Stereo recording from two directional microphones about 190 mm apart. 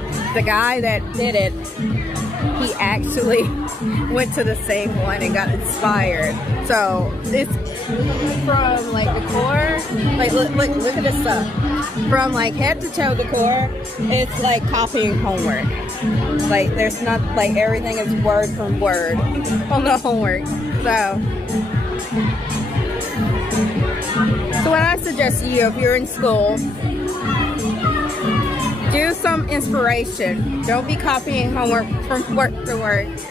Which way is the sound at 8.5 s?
25° left (ahead or behind).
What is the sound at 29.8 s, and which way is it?
A woman's voice, centre (ahead or behind).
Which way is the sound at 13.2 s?
45° right (ahead or behind).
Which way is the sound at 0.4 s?
10° right (ahead or behind).